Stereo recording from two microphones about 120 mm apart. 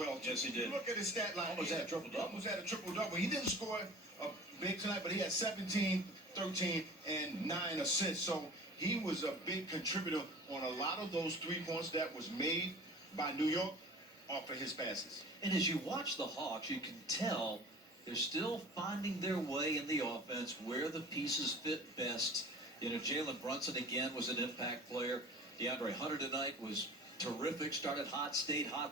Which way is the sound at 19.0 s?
25° left (ahead or behind).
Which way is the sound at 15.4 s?
30° left (ahead or behind).